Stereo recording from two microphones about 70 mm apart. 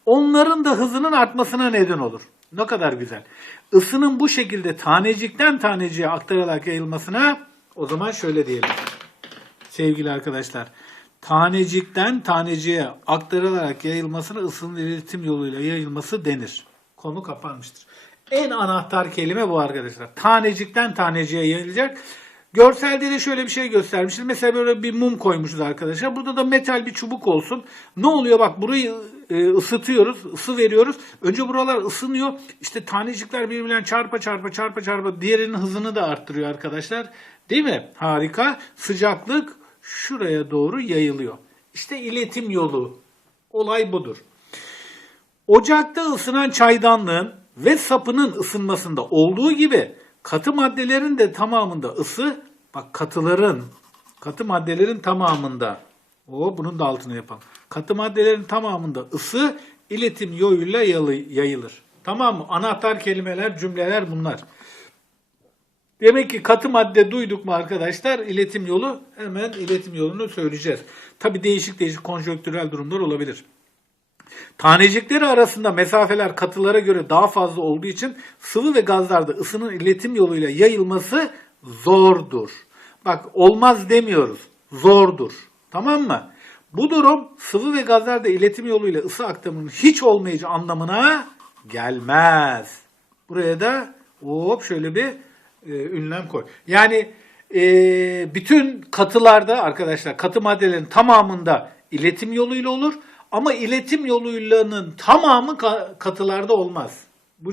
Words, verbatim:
onların da hızının artmasına neden olur. Ne kadar güzel. Isının bu şekilde tanecikten taneciğe aktarılarak yayılmasına o zaman şöyle diyelim. Sevgili arkadaşlar, tanecikten taneciğe aktarılarak yayılmasına ısının iletim yoluyla yayılması denir. Konu kapanmıştır. En anahtar kelime bu arkadaşlar. Tanecikten taneciğe yayılacak. Görselde de şöyle bir şey göstermişiz. Mesela böyle bir mum koymuşuz arkadaşlar. Burada da metal bir çubuk olsun. Ne oluyor? Bak burayı ısıtıyoruz, ısı veriyoruz. Önce buralar ısınıyor. İşte tanecikler birbirine çarpa çarpa çarpa çarpa diğerinin hızını da arttırıyor arkadaşlar. Değil mi? Harika. Sıcaklık şuraya doğru yayılıyor. İşte iletim yolu. Olay budur. Ocakta ısınan çaydanlığın ve sapının ısınmasında olduğu gibi katı maddelerin de tamamında ısı, bak katıların, katı maddelerin tamamında, o bunun da altını yapalım. Katı maddelerin tamamında ısı iletim yoluyla yayılır. Tamam mı? Anahtar kelimeler, cümleler bunlar. Demek ki katı madde duyduk mu arkadaşlar? İletim yolu, hemen iletim yolunu söyleyeceğiz. Tabii değişik değişik konjonktürel durumlar olabilir. Tanecikleri arasında mesafeler katılara göre daha fazla olduğu için sıvı ve gazlarda ısının iletim yoluyla yayılması zordur. Bak olmaz demiyoruz, zordur. Tamam mı? Bu durum sıvı ve gazlarda iletim yoluyla ısı aktarımının hiç olmayacağı anlamına gelmez. Buraya da hop şöyle bir e, ünlem koy. Yani e, bütün katılarda arkadaşlar katı maddelerin tamamında iletim yoluyla olur. Ama iletim yoluylanın tamamı katılarda olmaz.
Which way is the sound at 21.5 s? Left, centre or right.
Left.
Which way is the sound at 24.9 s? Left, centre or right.
Left.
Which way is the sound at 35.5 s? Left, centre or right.
Centre.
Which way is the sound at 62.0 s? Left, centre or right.
Centre.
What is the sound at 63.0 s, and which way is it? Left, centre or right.
A man's voice, left.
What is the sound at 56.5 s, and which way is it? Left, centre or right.
A man's voice, left.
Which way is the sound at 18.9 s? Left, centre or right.
Left.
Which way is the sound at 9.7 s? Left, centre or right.
Left.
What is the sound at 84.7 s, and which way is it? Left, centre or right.
Speech, left.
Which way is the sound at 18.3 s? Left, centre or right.
Left.